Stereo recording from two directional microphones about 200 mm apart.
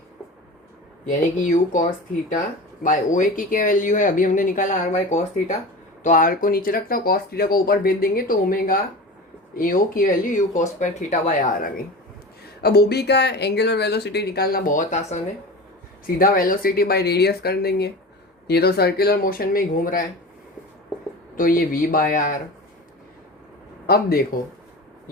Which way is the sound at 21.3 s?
45° left (ahead or behind).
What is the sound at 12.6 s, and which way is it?
Speech, 50° left (ahead or behind).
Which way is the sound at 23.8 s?
50° left (ahead or behind).